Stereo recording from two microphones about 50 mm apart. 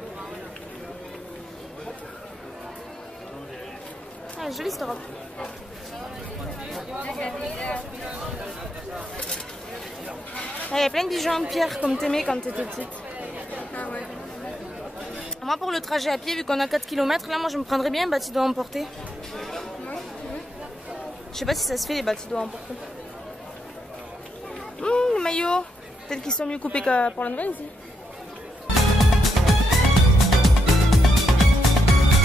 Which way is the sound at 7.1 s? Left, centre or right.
Centre.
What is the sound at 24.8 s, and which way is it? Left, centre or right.
A woman's voice, centre.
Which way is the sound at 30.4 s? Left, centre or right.
Centre.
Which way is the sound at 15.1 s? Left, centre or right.
Centre.